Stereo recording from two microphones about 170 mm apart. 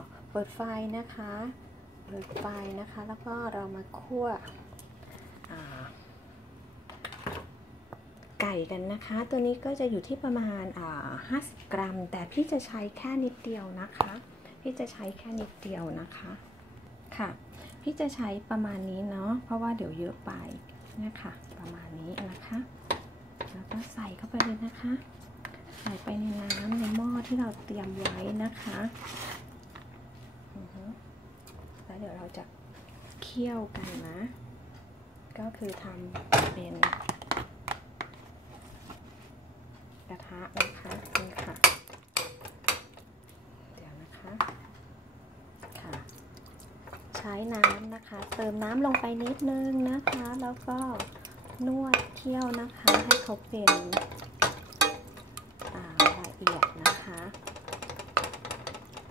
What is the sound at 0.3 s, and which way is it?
A woman's voice, 15° right (ahead or behind).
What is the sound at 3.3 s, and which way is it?
A woman's voice, 20° right (ahead or behind).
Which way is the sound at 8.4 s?
20° left (ahead or behind).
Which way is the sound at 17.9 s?
5° right (ahead or behind).